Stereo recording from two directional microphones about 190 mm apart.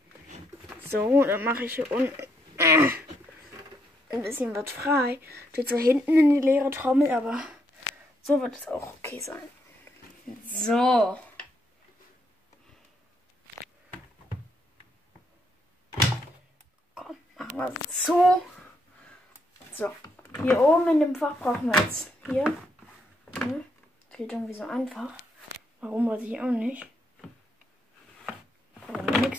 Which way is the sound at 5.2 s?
55° right (ahead or behind).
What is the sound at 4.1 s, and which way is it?
Speech, 10° right (ahead or behind).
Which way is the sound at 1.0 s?
10° right (ahead or behind).